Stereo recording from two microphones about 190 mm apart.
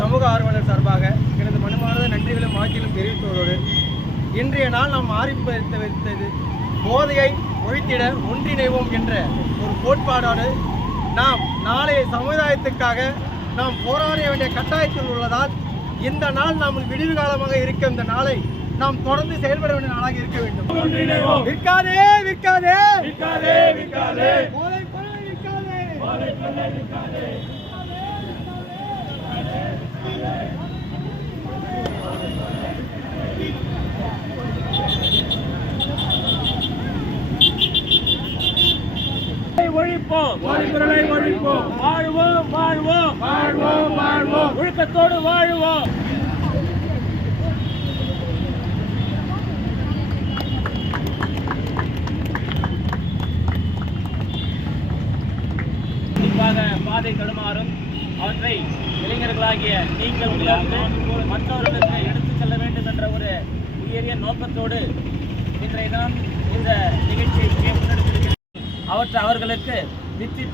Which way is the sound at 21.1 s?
10° left (ahead or behind).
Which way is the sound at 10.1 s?
Centre (ahead or behind).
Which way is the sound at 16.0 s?
Centre (ahead or behind).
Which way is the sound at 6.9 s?
Centre (ahead or behind).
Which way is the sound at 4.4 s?
Centre (ahead or behind).